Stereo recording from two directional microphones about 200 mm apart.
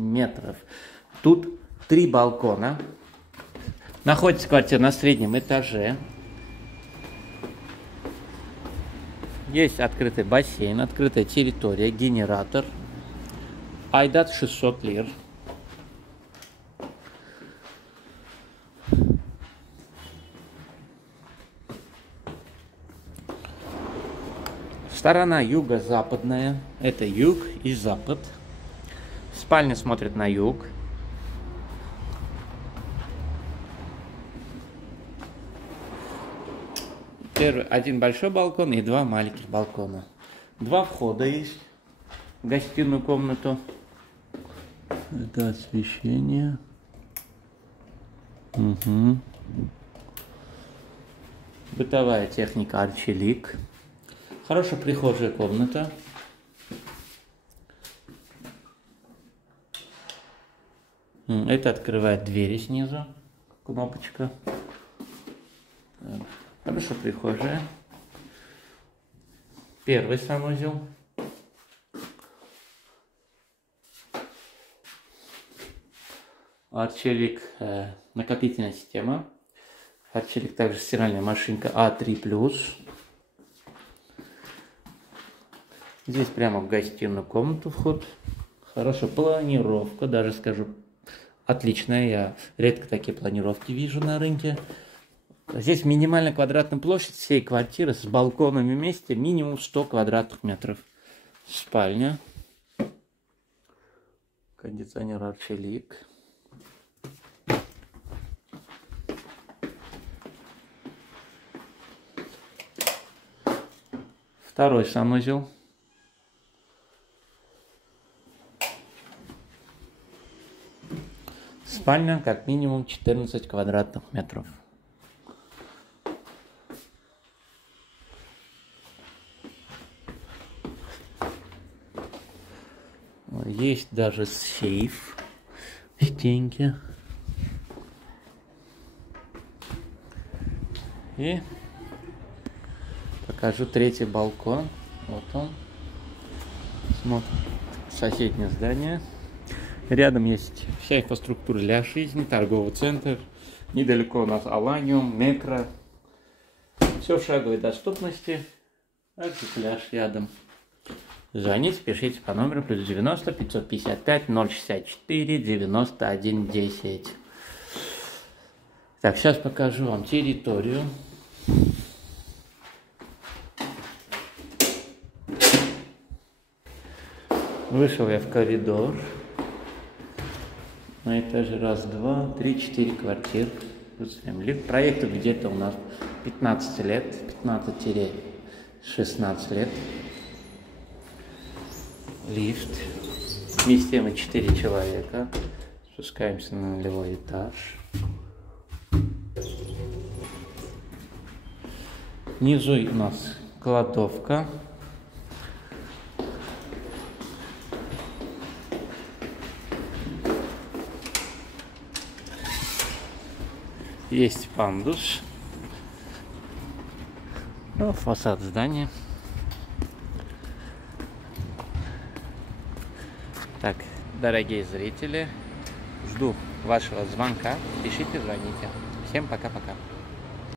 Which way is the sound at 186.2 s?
Centre (ahead or behind).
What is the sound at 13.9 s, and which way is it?
Speech, 25° right (ahead or behind).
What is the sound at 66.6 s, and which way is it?
Speech, 20° right (ahead or behind).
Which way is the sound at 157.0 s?
30° right (ahead or behind).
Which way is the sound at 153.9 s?
15° right (ahead or behind).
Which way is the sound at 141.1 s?
5° left (ahead or behind).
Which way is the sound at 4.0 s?
Centre (ahead or behind).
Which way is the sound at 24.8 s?
10° right (ahead or behind).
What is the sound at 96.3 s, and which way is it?
Speech, 35° right (ahead or behind).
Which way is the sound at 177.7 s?
10° right (ahead or behind).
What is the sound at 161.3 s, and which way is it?
Dog, 30° right (ahead or behind).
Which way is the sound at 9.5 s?
10° right (ahead or behind).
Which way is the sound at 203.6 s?
5° left (ahead or behind).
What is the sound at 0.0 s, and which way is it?
Speech, 20° right (ahead or behind).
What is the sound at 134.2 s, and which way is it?
Speech, 10° right (ahead or behind).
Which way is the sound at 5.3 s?
25° right (ahead or behind).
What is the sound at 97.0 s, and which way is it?
Speech, 15° right (ahead or behind).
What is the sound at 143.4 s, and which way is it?
Speech, 20° right (ahead or behind).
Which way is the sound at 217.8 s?
5° right (ahead or behind).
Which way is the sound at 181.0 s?
25° right (ahead or behind).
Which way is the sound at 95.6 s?
15° right (ahead or behind).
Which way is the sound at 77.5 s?
25° right (ahead or behind).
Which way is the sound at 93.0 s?
25° right (ahead or behind).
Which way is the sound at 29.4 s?
Centre (ahead or behind).